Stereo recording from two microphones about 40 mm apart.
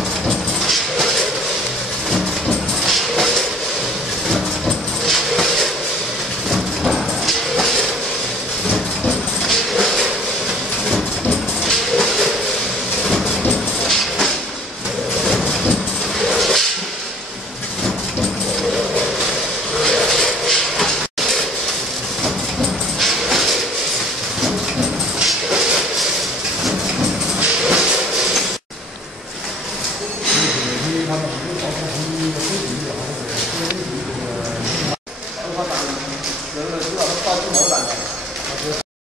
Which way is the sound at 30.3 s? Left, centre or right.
Centre.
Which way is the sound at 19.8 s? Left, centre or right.
Centre.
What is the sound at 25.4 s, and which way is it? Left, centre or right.
Train, right.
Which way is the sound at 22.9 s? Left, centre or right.
Centre.